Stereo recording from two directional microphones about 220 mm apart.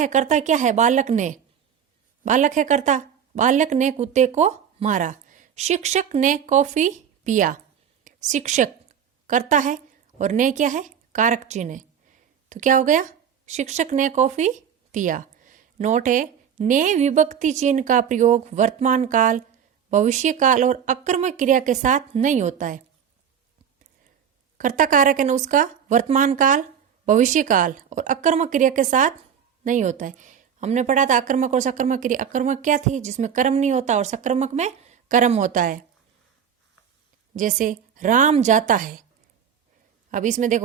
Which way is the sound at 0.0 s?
35° right (ahead or behind).